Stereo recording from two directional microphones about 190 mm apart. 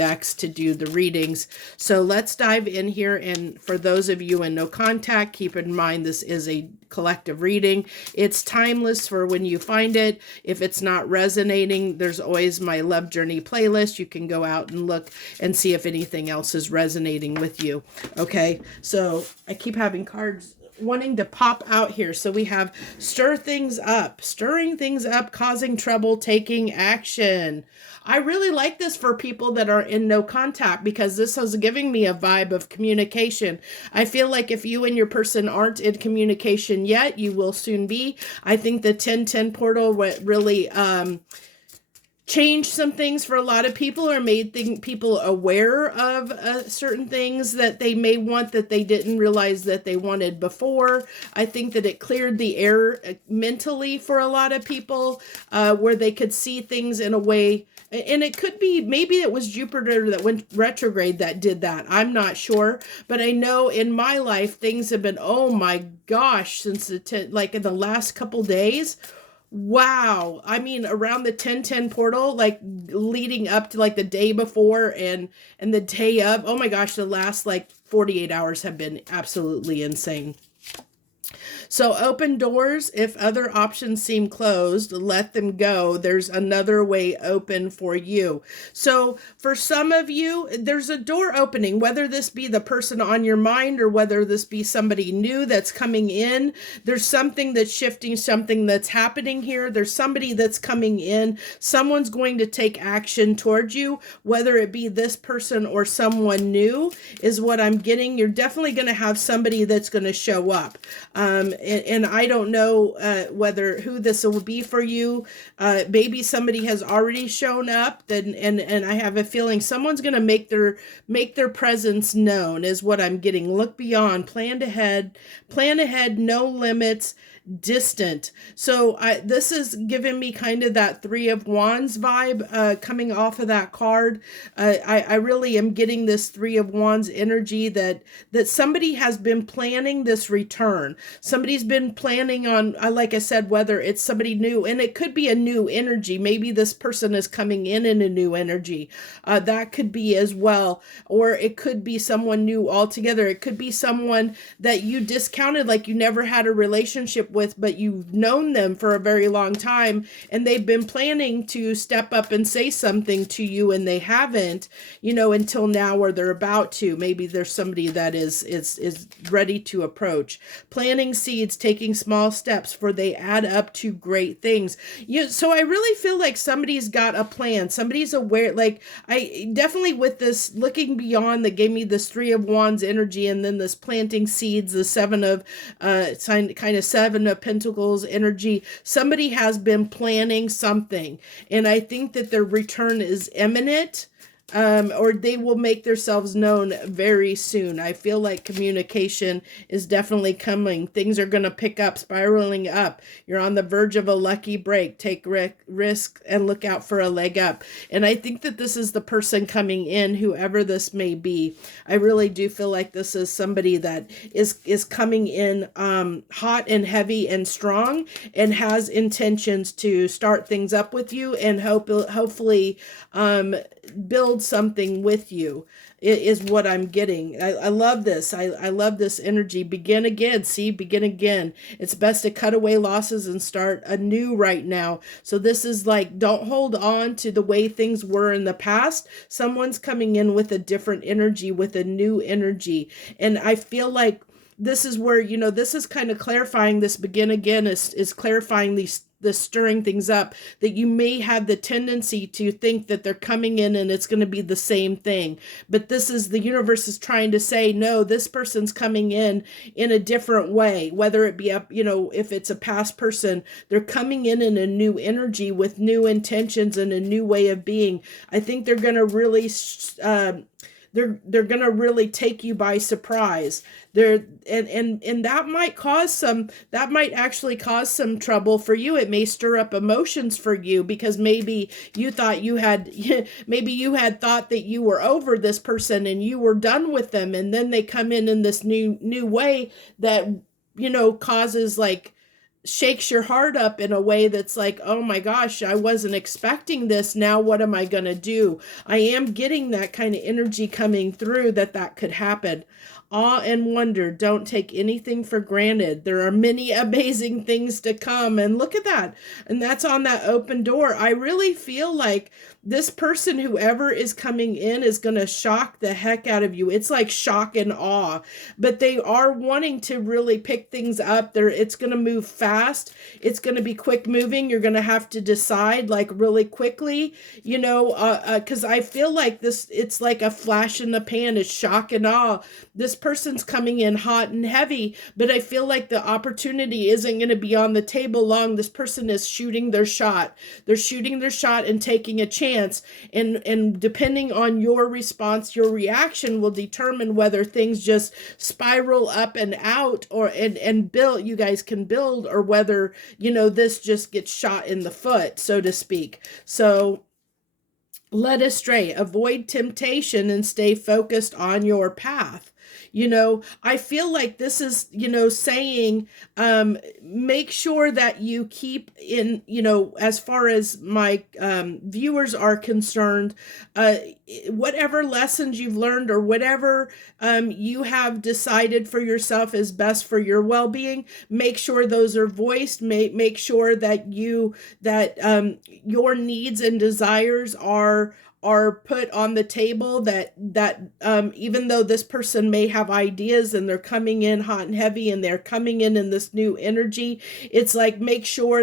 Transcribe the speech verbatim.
decks to do the readings. So let's dive in here. And for those of you in no contact, keep in mind this is a collective reading. It's timeless for when you find it. If it's not resonating, there's always my Love Journey playlist. You can go out and look and see if anything else is resonating with you. Okay, so I keep having cards wanting to pop out here. So we have stir things up, stirring things up, causing trouble, taking action. I really like this for people that are in no contact, because this is giving me a vibe of communication. I feel like if you and your person aren't in communication yet, you will soon be. I think the ten ten portal really um, changed some things for a lot of people, or made think people aware of uh, certain things that they may want that they didn't realize that they wanted before. I think that it cleared the air mentally for a lot of people, uh, where they could see things in a way. And it could be, maybe it was Jupiter that went retrograde that did that. I'm not sure. But I know in my life, things have been, oh my gosh, since the, ten, like in the last couple days. Wow. I mean, around the ten ten portal, like leading up to like the day before and, and the day of, oh my gosh, the last like forty-eight hours have been absolutely insane. So open doors. If other options seem closed, let them go. There's another way open for you. So for some of you, there's a door opening, whether this be the person on your mind or whether this be somebody new that's coming in. There's something that's shifting, something that's happening here. There's somebody that's coming in. Someone's going to take action towards you, whether it be this person or someone new is what I'm getting. You're definitely going to have somebody that's going to show up. Um, And, and I don't know uh, whether who this will be for you. Uh, maybe somebody has already shown up, and and and I have a feeling someone's going to make their make their presence known. Is what I'm getting. Look beyond, plan ahead, plan ahead. No limits. Distant. So I, this is giving me kind of that Three of Wands vibe uh, coming off of that card. Uh, I, I really am getting this Three of Wands energy that that somebody has been planning this return. Somebody's been planning on, uh, like I said, whether it's somebody new, and it could be a new energy. Maybe this person is coming in in a new energy. Uh, that could be as well. Or it could be someone new altogether. It could be someone that you discounted, like you never had a relationship with, but you've known them for a very long time, and they've been planning to step up and say something to you, and they haven't, you know, until now, or they're about to. Maybe there's somebody that is is is ready to approach. Planting seeds, taking small steps, for they add up to great things. You so I really feel like somebody's got a plan. Somebody's aware. Like I definitely with this looking beyond that gave me this Three of Wands energy, and then this planting seeds, the seven of uh sign kind of seven of Pentacles energy. Somebody has been planning something, and I think that their return is imminent, um, or they will make themselves known very soon. I feel like communication is definitely coming. Things are going to pick up, spiraling up. You're on the verge of a lucky break. Take risk and look out for a leg up. And I think that this is the person coming in, whoever this may be. I really do feel like this is somebody that is, is coming in um, hot and heavy and strong and has intentions to start things up with you and hope, hopefully um, build something with you. Is what I'm getting. I, I love this. I, I love this energy. Begin again. See, begin again. It's best to cut away losses and start anew right now. So this is like, don't hold on to the way things were in the past. Someone's coming in with a different energy, with a new energy. And I feel like this is where, you know, this is kind of clarifying. This begin again is, is clarifying these the stirring things up, that you may have the tendency to think that they're coming in and it's going to be the same thing. But this is, the universe is trying to say, no, this person's coming in in a different way, whether it be, a, you know, if it's a past person, they're coming in in a new energy with new intentions and a new way of being. I think they're going to really, uh, They're they're gonna really take you by surprise. They're and and and that might cause some. That might actually cause some trouble for you. It may stir up emotions for you because maybe you thought you had, maybe you had thought that you were over this person and you were done with them, and then they come in in this new new way that, you know, causes like. shakes your heart up in a way that's like, oh my gosh, I wasn't expecting this. Now what am I going to do? I am getting that kind of energy coming through that that could happen. Awe and wonder. Don't take anything for granted. There are many amazing things to come. And look at that. And that's on that open door. I really feel like this person, whoever is coming in, is going to shock the heck out of you. It's like shock and awe, but they are wanting to really pick things up there. It's going to move fast. It's going to be quick moving. You're going to have to decide like really quickly, you know, uh, uh, cause I feel like this, it's like a flash in the pan. It's shock and awe. This person's coming in hot and heavy, but I feel like the opportunity isn't going to be on the table long. This person is shooting their shot. They're shooting their shot and taking a chance. And, and depending on your response, your reaction will determine whether things just spiral up and out or, and, and build, you guys can build, or whether, you know, this just gets shot in the foot, so to speak. So led astray, avoid temptation and stay focused on your path. You know, I feel like this is, you know, saying, um, make sure that you keep in, you know, as far as my um, viewers are concerned, uh, whatever lessons you've learned or whatever um, you have decided for yourself is best for your well-being, make sure those are voiced. Make, make sure that you, that um, your needs and desires are are put on the table, that that um, even though this person may have ideas and they're coming in hot and heavy and they're coming in in this new energy, it's like, make sure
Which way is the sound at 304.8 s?
40° left (ahead or behind).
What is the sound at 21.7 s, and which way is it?
Speech, 30° left (ahead or behind).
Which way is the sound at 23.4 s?
45° left (ahead or behind).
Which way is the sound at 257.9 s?
40° left (ahead or behind).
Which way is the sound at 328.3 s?
40° left (ahead or behind).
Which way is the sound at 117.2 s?
50° left (ahead or behind).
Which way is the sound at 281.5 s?
40° left (ahead or behind).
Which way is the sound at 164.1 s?
45° left (ahead or behind).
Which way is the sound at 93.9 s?
50° left (ahead or behind).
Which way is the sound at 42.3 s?
45° left (ahead or behind).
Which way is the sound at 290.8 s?
40° left (ahead or behind).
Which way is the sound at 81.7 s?
45° left (ahead or behind).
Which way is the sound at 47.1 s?
45° left (ahead or behind).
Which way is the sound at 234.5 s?
40° left (ahead or behind).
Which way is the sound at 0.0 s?
40° left (ahead or behind).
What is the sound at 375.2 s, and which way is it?
A woman's voice, 45° left (ahead or behind).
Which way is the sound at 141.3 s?
45° left (ahead or behind).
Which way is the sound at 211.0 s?
45° left (ahead or behind).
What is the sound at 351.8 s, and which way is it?
Speech, 50° left (ahead or behind).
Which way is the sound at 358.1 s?
40° left (ahead or behind).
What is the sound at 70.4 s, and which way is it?
Speech, 40° left (ahead or behind).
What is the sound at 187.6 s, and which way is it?
Speech, 50° left (ahead or behind).